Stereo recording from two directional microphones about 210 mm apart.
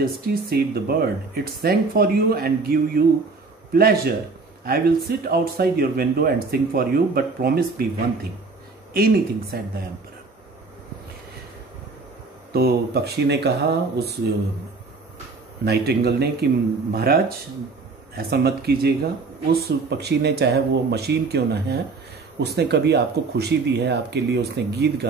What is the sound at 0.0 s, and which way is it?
Speech, 45° right (ahead or behind).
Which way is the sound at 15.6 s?
50° right (ahead or behind).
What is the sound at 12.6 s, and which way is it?
Speech, 50° right (ahead or behind).